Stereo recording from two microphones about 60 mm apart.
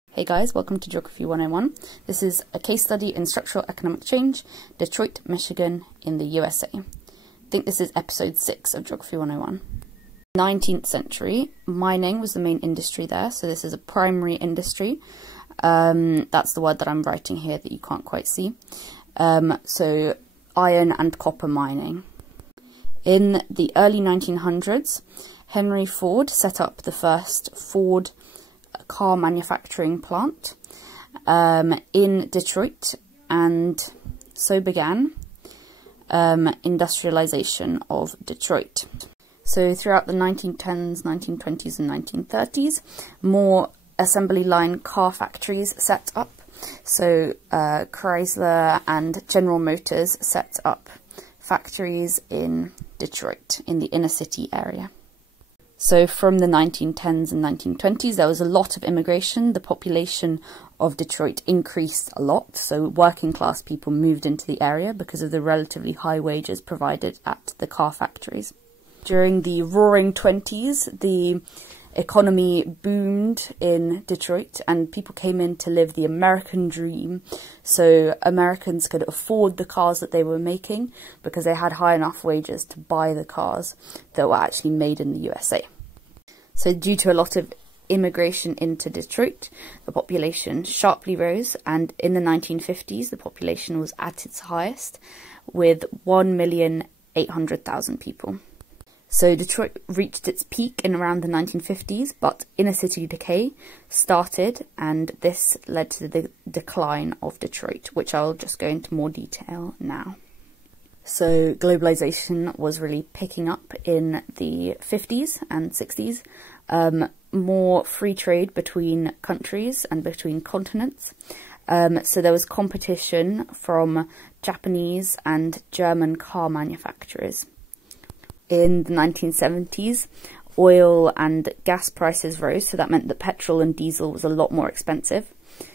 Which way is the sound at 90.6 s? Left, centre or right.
Right.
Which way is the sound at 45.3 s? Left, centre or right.
Right.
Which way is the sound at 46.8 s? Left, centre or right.
Right.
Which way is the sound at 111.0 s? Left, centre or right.
Right.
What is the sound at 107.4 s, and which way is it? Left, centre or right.
Speech, right.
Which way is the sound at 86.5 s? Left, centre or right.
Right.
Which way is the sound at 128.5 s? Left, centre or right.
Right.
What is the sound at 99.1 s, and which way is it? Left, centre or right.
Speech, right.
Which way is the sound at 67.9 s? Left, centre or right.
Right.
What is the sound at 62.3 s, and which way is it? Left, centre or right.
Speech, right.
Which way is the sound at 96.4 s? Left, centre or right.
Right.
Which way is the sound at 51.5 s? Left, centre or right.
Right.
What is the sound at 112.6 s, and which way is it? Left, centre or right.
Speech, right.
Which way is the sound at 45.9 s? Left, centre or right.
Right.